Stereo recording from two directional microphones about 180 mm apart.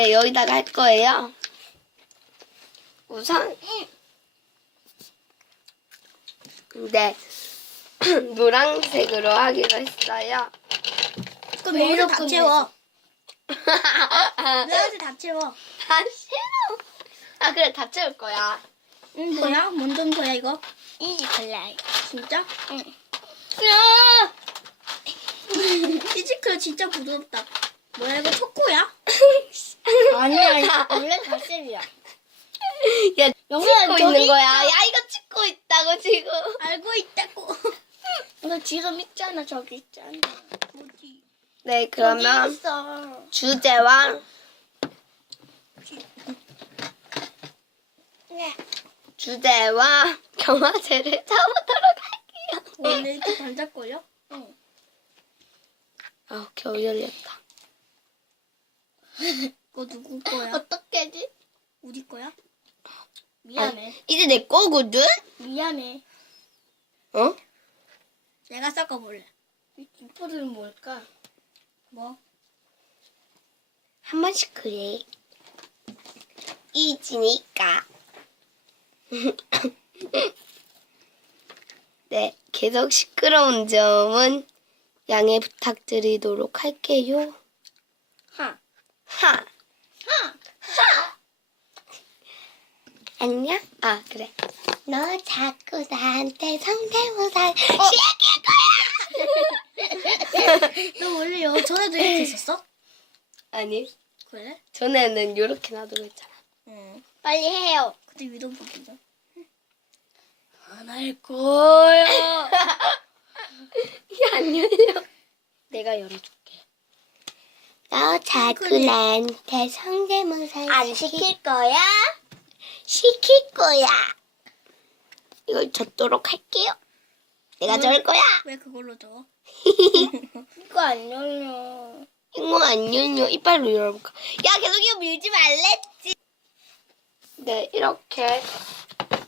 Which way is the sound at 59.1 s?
25° right (ahead or behind).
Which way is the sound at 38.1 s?
25° right (ahead or behind).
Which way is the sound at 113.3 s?
20° right (ahead or behind).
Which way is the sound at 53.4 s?
55° right (ahead or behind).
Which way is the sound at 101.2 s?
55° right (ahead or behind).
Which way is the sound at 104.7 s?
35° right (ahead or behind).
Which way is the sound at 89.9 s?
30° right (ahead or behind).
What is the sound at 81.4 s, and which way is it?
Speech, 35° right (ahead or behind).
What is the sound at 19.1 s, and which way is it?
A woman's voice, 55° right (ahead or behind).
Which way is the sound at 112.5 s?
30° right (ahead or behind).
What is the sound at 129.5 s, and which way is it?
Speech, 35° right (ahead or behind).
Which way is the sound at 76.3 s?
35° right (ahead or behind).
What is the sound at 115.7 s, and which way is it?
Speech, 5° right (ahead or behind).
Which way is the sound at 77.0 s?
35° right (ahead or behind).